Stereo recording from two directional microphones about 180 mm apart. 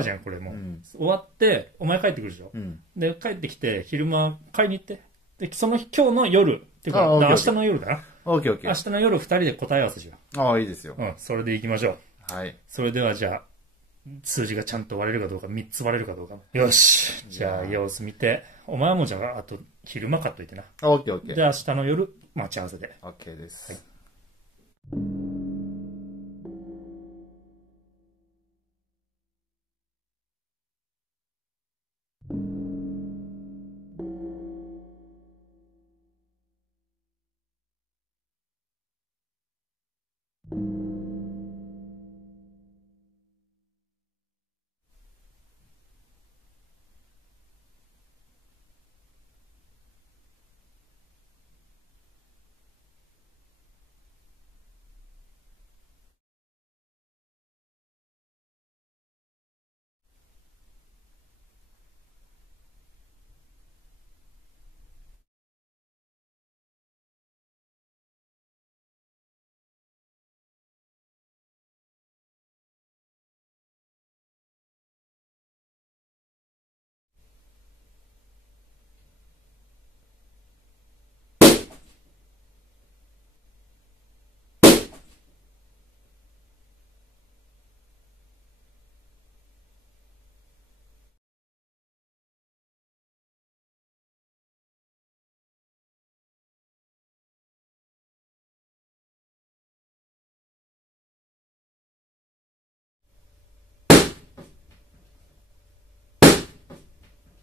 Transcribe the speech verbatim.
じゃんこれもう、うん、終わってお前帰ってくるでしょ、うん、で帰ってきて昼間買いに行ってでその日今日の夜っていうか明日の夜だなオッケーオッケー明日の夜ふたりで答え合わせしようああいいですようんそれでいきましょうはいそれではじゃあ数字がちゃんと割れるかどうかみっつ割れるかどうかよしじゃあ様子見てお前もじゃああと昼間買っといてなオッケーオッケーで明日の夜待ち合わせでオッケーです、はい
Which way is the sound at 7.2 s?
45° right (ahead or behind).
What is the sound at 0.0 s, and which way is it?
Speech, 45° right (ahead or behind).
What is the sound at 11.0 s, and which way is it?
Speech, 50° right (ahead or behind).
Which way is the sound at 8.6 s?
55° right (ahead or behind).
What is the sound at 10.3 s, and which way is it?
Speech, 10° left (ahead or behind).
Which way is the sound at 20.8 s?
20° left (ahead or behind).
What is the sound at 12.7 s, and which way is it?
Speech, 45° right (ahead or behind).